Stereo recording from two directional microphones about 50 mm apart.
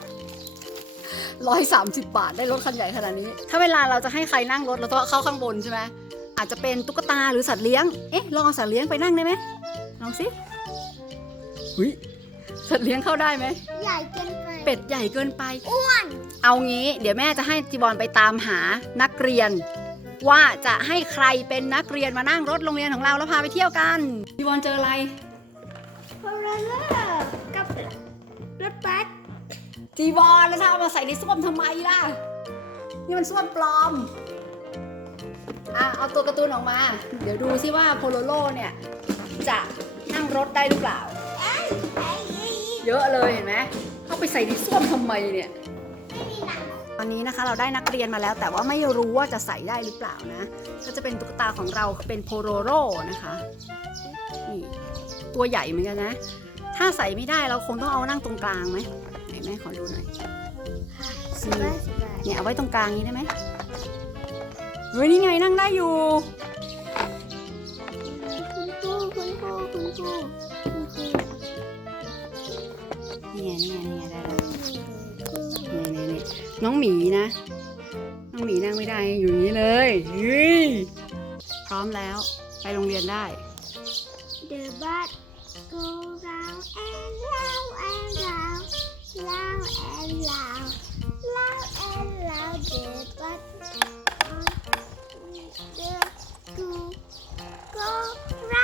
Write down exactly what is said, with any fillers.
ร้อยสามสิบบาทได้รถคันใหญ่ขนาดนี้ถ้าเวลาเราจะให้ใครนั่งรถเราต้องเข้าข้างบนใช่ไหมอาจจะเป็นตุ๊กตาหรือสัตว์เลี้ยงเอ๊ะลองเอาสัตว์เลี้ยงไปนั่งได้ไหมลองสิหุ้ยสัตว์เลี้ยงเข้าได้ไหมใหญ่เกินไปเป็ดใหญ่เกินไปอ้วนเอางี้เดี๋ยวแม่จะให้จีบอลไปตามหานักเรียนว่าจะให้ใครเป็นนักเรียนมานั่งรถโรงเรียนของเราแล้วพาไปเที่ยวกันจีบอลเจออะไรโคโรล่ากับรถบัสจีบอลแล้วถ้าเอามาใส่ในส้วมทำไมล่ะนี่มันส้วมปลอมอ่ะเอาตัวการ์ตูนออกมาเดี๋ยวดูซิว่าโพโลโลเนี่ยจะนั่งรถได้หรือเปล่าเยอะเลยเห็นไหมเข้าไปใส่ในส้วมทำไมเนี่ยตอนนี้นะคะเราได้นักเรียนมาแล้วแต่ว่าไม่รู้ว่าจะใส่ได้หรือเปล่านะก็จะเป็นตุ๊กตาของเราเป็นโพโลโลนะคะนี่ตัวใหญ่เหมือนกันนะถ้าใส่ไม่ได้เราคงต้องเอานั่งตรงกลางไหมไหนแม่ขอดูหน่อยเนี่ยเอาไว้ตรงกลางนี้ได้ไหมเฮ้ยนี่ไงนั่งได้อยู่คุณครูคุณครูคุณครูนี่ไงนี่ไงนี่ไงได้แล้วนี่นี่นี่น้องหมีนะน้องหมีนั่งไม่ได้อยู่นี้เลยเฮ้ยพร้อมแล้วไปโรงเรียนได้ The bus go round and round and round round and round round and round the bus on the school go round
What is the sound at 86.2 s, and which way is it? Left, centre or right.
Music, centre.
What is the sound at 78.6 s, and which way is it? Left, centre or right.
Speech, right.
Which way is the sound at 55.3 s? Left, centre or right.
Left.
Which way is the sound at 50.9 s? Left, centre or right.
Left.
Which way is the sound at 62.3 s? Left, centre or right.
Left.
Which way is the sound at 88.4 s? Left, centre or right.
Left.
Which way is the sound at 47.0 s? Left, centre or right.
Left.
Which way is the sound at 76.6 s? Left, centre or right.
Centre.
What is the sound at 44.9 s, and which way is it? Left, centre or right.
Speech, centre.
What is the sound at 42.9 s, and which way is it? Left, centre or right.
Speech, left.